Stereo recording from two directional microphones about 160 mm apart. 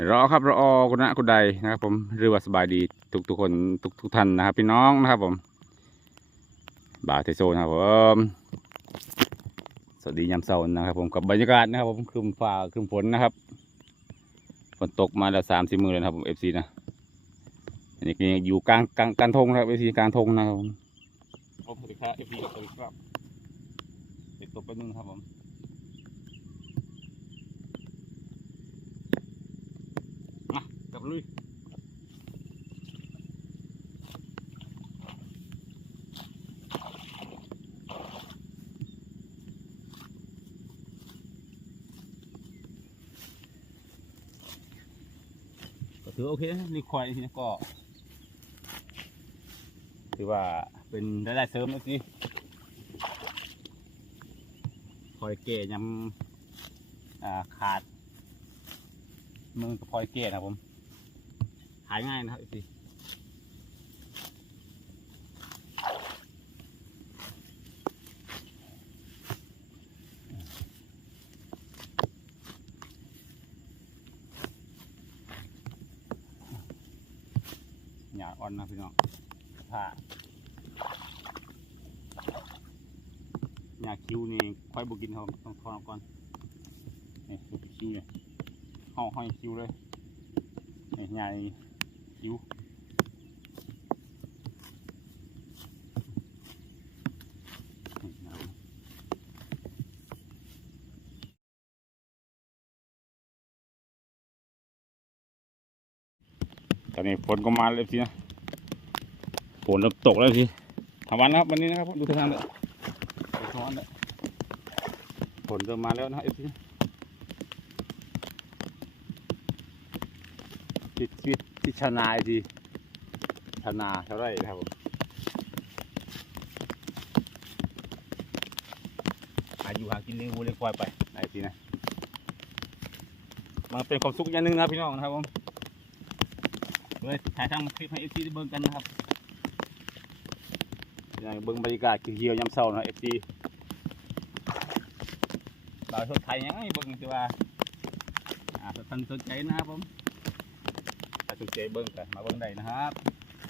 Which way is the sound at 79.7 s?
30° left (ahead or behind).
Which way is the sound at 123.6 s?
20° left (ahead or behind).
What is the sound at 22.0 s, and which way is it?
Speech, 40° left (ahead or behind).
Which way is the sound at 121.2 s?
15° left (ahead or behind).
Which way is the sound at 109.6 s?
55° right (ahead or behind).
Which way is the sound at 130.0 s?
5° left (ahead or behind).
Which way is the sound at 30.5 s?
35° left (ahead or behind).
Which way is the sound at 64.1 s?
25° left (ahead or behind).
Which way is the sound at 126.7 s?
45° right (ahead or behind).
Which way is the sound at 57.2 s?
25° left (ahead or behind).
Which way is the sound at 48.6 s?
10° left (ahead or behind).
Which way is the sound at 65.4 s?
25° left (ahead or behind).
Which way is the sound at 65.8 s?
30° left (ahead or behind).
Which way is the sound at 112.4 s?
15° left (ahead or behind).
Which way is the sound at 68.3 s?
5° left (ahead or behind).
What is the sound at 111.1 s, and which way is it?
Speech, 50° left (ahead or behind).